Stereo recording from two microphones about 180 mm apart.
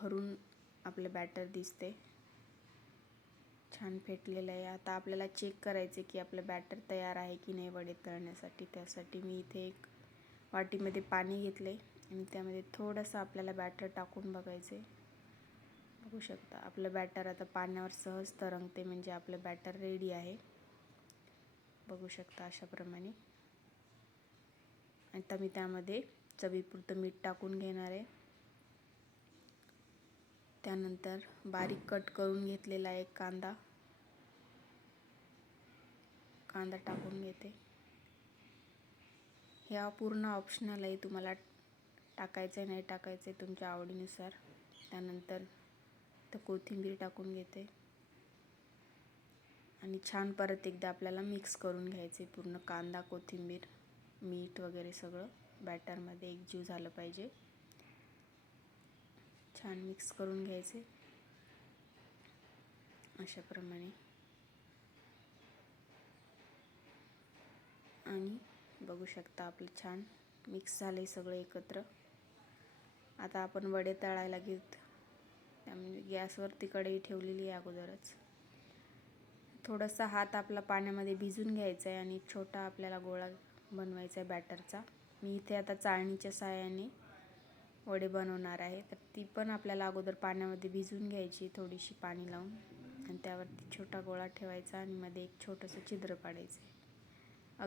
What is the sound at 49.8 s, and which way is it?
A woman's voice, 15° left (ahead or behind).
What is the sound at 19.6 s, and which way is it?
Speech, 15° left (ahead or behind).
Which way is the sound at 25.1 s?
10° left (ahead or behind).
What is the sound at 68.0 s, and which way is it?
A woman's voice, 15° left (ahead or behind).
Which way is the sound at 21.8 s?
15° left (ahead or behind).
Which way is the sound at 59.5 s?
15° left (ahead or behind).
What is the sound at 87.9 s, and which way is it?
A woman's voice, 15° left (ahead or behind).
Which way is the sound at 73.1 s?
15° left (ahead or behind).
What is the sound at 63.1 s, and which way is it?
Speech, 15° left (ahead or behind).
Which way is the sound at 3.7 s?
15° left (ahead or behind).